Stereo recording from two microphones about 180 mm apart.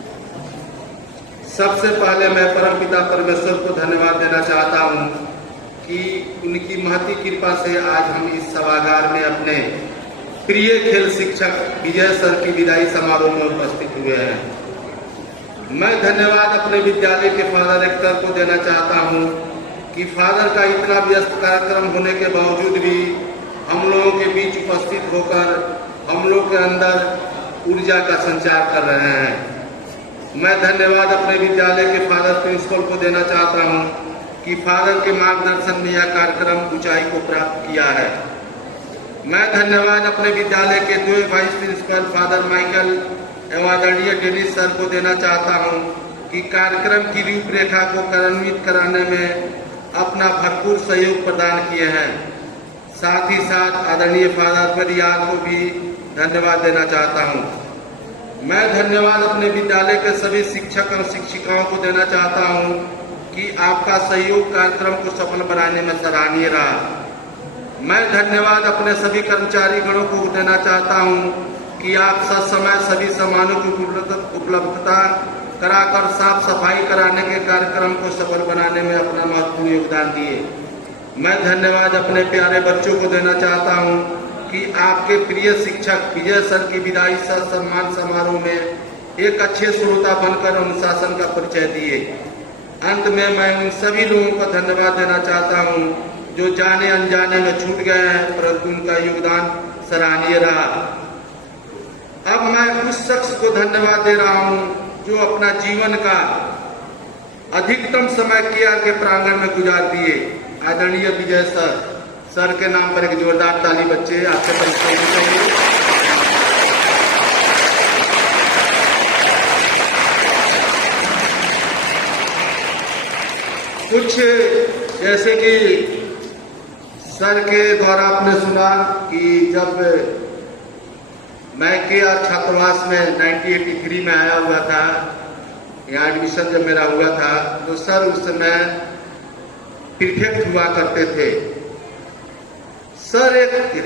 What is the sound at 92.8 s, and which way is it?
A man's voice, 70° left (ahead or behind).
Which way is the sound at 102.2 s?
70° left (ahead or behind).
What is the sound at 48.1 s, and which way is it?
A man's voice, 70° left (ahead or behind).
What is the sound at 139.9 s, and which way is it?
A man's voice, 70° left (ahead or behind).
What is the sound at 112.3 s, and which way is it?
A man's voice, 70° left (ahead or behind).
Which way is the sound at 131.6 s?
70° left (ahead or behind).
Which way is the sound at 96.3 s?
70° left (ahead or behind).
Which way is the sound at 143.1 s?
70° left (ahead or behind).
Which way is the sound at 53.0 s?
70° left (ahead or behind).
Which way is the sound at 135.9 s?
70° left (ahead or behind).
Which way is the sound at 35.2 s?
70° left (ahead or behind).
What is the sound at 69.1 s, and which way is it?
A man's voice, 70° left (ahead or behind).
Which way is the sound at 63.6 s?
70° left (ahead or behind).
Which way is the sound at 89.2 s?
70° left (ahead or behind).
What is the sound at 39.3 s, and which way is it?
A man's voice, 70° left (ahead or behind).